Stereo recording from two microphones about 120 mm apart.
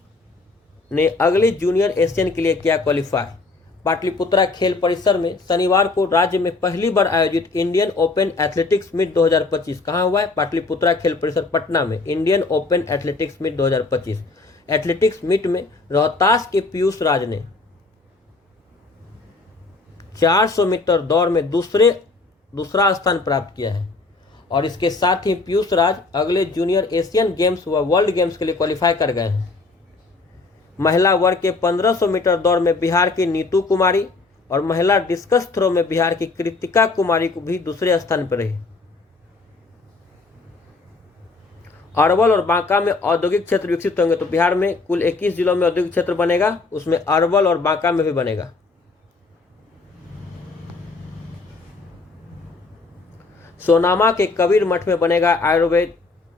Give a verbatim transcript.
ने अगली junior Asian के लिए किया क्वालिफाई। पाटलिपुत्रा खेल परिसर में शनिवार को राज्य में पहली बार आयोजित इंडियन ओपन एथलेटिक्स मीट दो हज़ार पच्चीस कहाँ हुआ है? पाटलिपुत्रा खेल परिसर पटना में इंडियन ओपन एथलेटिक्स मीट दो हज़ार पच्चीस। एथलेटिक्स मीट में रोहतास के पीयूष राज ने चार सौ मीटर दौड़ में दूसरे दूसरा स्थान प्राप्त किया है और इसके साथ ही पीयूष राज अगले जूनियर एशियन गेम्स व वर्ल्ड गेम्स के लिए क्वालिफाई कर गए हैं। महिला वर्ग के पंद्रह सौ मीटर दौड़ में बिहार की नीतू कुमारी और महिला डिस्कस थ्रो में बिहार की कृतिका कुमारी को भी दूसरे स्थान पर रही। अरवल और बांका में औद्योगिक क्षेत्र विकसित होंगे तो बिहार में कुल इक्कीस जिलों में औद्योगिक क्षेत्र बनेगा, उसमें अरवल और बांका में भी बनेगा। सोनामा के कबीर मठ में बनेगा आयुर्वेद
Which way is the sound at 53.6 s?
20° left (ahead or behind).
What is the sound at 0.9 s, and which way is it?
Speech, 15° left (ahead or behind).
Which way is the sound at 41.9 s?
20° left (ahead or behind).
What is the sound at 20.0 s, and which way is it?
A man's voice, 30° left (ahead or behind).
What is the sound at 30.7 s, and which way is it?
A man's voice, 25° left (ahead or behind).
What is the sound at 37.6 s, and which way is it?
Speech, 25° left (ahead or behind).